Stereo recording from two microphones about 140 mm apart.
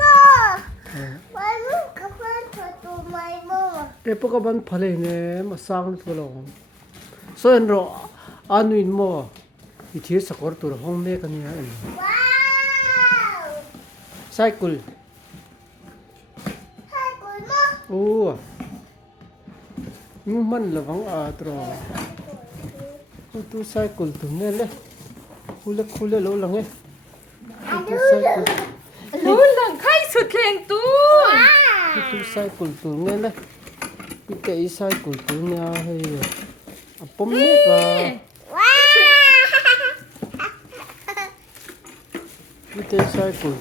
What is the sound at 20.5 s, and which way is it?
Speech, 15° left (ahead or behind).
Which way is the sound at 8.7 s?
10° left (ahead or behind).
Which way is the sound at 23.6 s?
5° left (ahead or behind).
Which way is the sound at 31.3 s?
40° right (ahead or behind).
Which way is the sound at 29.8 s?
Centre (ahead or behind).